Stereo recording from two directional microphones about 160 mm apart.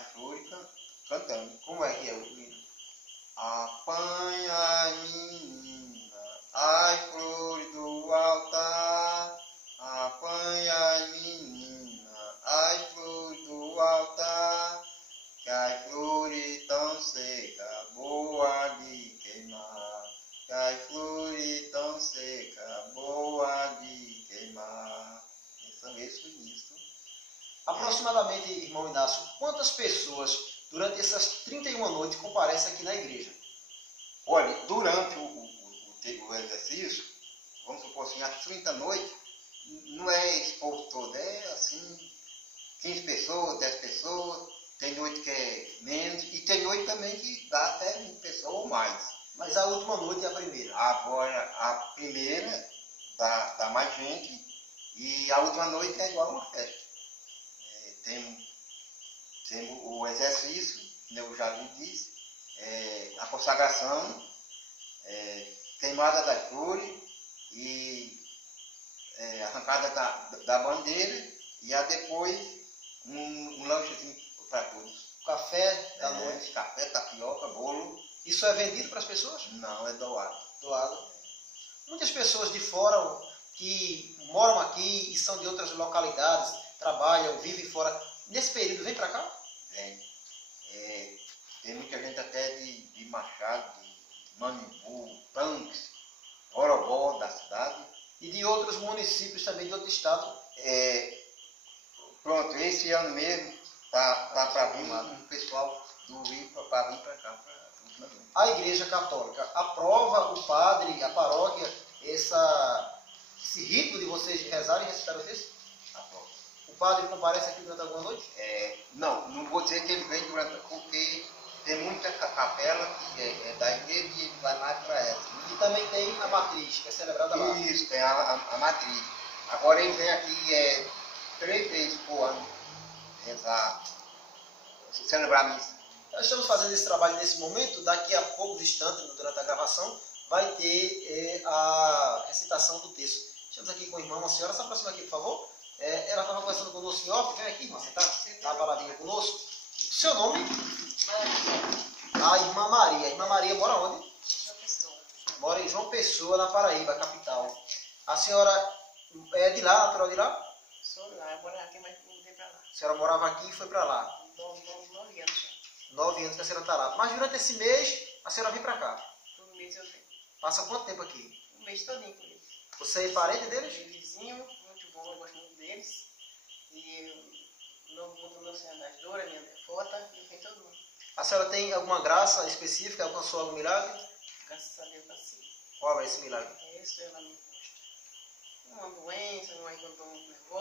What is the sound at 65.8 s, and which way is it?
A man's voice, 20° left (ahead or behind).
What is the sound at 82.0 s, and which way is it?
Speech, 5° right (ahead or behind).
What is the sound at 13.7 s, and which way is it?
Mantra, 20° left (ahead or behind).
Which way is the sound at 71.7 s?
20° left (ahead or behind).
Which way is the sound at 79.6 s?
20° left (ahead or behind).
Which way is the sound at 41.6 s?
50° left (ahead or behind).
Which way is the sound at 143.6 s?
10° right (ahead or behind).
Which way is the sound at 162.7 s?
15° right (ahead or behind).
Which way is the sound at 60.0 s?
20° left (ahead or behind).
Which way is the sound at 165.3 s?
50° left (ahead or behind).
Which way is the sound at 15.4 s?
20° left (ahead or behind).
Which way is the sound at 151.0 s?
35° left (ahead or behind).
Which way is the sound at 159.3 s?
25° right (ahead or behind).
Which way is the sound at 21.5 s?
50° left (ahead or behind).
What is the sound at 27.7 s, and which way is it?
Speech, 20° left (ahead or behind).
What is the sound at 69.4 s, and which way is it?
A man's voice, 20° left (ahead or behind).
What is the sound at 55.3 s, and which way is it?
A man's voice, 20° left (ahead or behind).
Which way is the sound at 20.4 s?
20° left (ahead or behind).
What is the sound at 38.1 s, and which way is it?
Speech, 20° left (ahead or behind).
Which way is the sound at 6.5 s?
20° left (ahead or behind).